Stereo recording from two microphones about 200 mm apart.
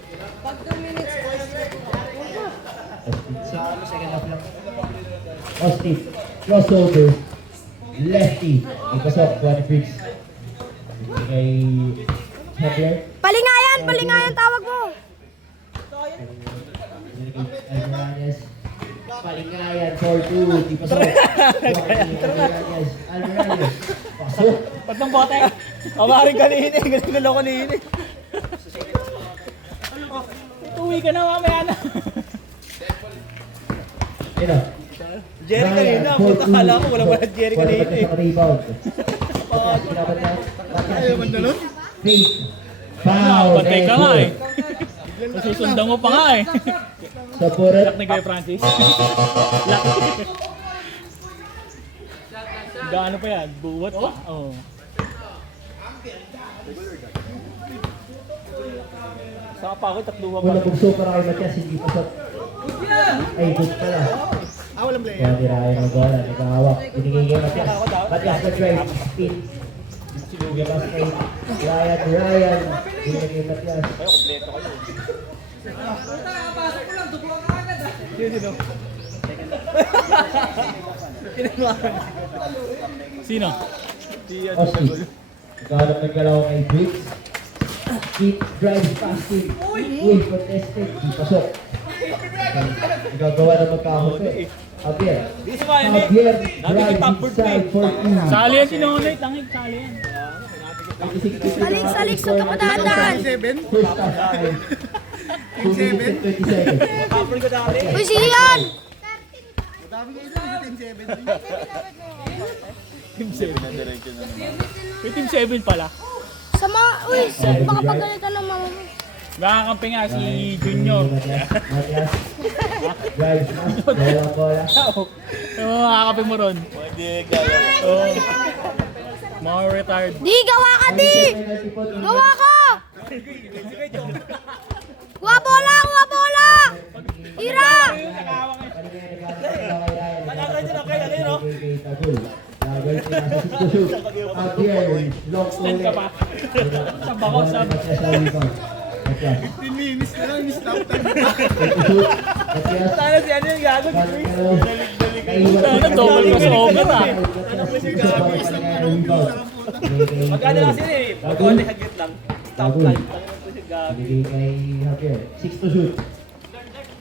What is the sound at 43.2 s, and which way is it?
Speech, 35° right (ahead or behind).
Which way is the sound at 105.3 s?
50° right (ahead or behind).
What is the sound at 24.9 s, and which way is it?
Speech, 30° right (ahead or behind).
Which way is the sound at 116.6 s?
20° left (ahead or behind).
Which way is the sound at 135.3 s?
5° left (ahead or behind).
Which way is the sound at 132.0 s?
25° right (ahead or behind).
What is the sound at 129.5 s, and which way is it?
Speech, 55° right (ahead or behind).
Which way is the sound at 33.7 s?
15° left (ahead or behind).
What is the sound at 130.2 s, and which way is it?
A woman's voice, 25° right (ahead or behind).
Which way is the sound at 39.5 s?
40° left (ahead or behind).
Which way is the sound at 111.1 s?
20° right (ahead or behind).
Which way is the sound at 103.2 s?
60° right (ahead or behind).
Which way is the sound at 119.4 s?
30° right (ahead or behind).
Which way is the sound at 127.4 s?
55° right (ahead or behind).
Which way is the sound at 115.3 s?
30° right (ahead or behind).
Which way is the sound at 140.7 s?
50° right (ahead or behind).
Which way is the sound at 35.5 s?
50° left (ahead or behind).